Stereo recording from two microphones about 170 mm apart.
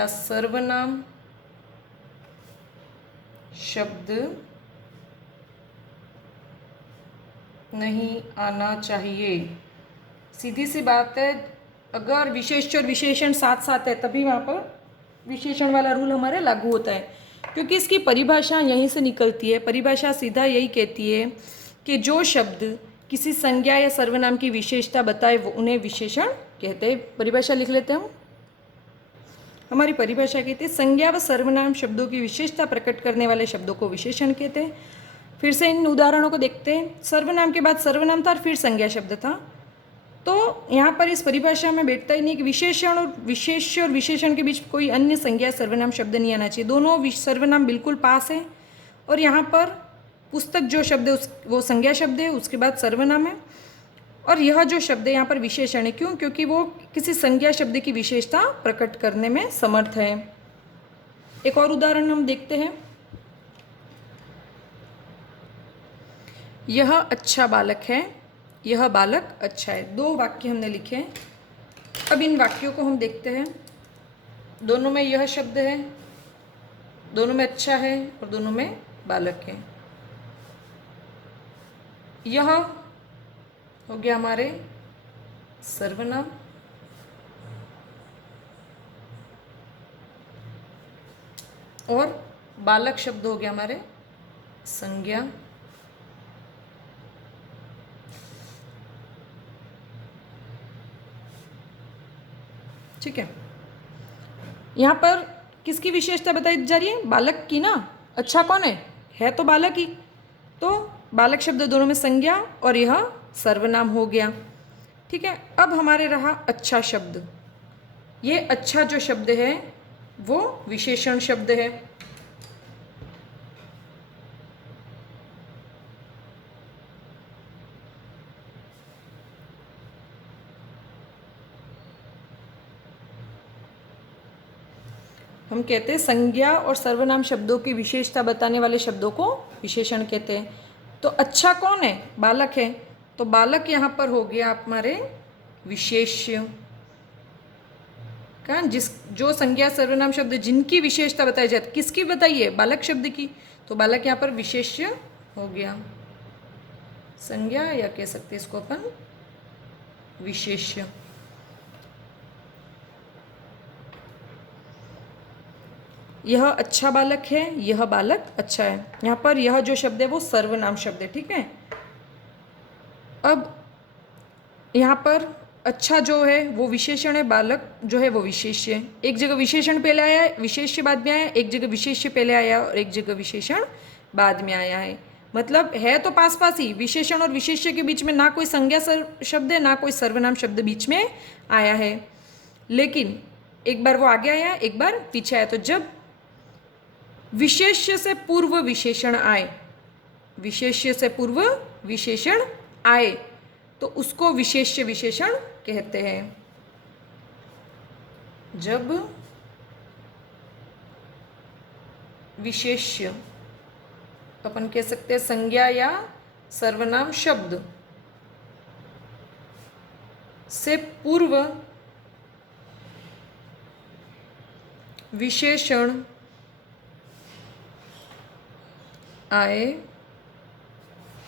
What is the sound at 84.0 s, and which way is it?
A woman's voice, 75° left (ahead or behind).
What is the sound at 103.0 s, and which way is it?
Speech, 55° left (ahead or behind).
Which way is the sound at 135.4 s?
40° left (ahead or behind).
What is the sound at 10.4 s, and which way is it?
A woman's voice, 70° left (ahead or behind).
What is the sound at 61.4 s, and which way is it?
A woman's voice, 45° left (ahead or behind).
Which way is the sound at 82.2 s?
80° left.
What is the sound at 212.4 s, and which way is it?
A woman's voice, 75° left (ahead or behind).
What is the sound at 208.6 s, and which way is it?
A woman's voice, 75° left (ahead or behind).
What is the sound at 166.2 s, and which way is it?
Speech, 50° left (ahead or behind).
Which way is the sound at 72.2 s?
60° left (ahead or behind).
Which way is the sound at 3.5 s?
70° left (ahead or behind).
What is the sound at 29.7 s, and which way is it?
A woman's voice, 40° left (ahead or behind).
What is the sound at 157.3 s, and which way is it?
A woman's voice, 75° left (ahead or behind).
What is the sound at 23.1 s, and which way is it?
A woman's voice, 45° left (ahead or behind).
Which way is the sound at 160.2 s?
75° left (ahead or behind).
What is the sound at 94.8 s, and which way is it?
A woman's voice, 75° left (ahead or behind).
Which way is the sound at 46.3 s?
50° left (ahead or behind).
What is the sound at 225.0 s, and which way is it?
Speech, 80° left.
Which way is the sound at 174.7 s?
65° left (ahead or behind).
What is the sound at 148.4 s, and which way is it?
A woman's voice, 75° left (ahead or behind).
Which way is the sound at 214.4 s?
75° left (ahead or behind).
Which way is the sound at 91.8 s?
70° left (ahead or behind).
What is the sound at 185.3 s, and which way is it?
A woman's voice, 60° left (ahead or behind).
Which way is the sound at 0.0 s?
75° left (ahead or behind).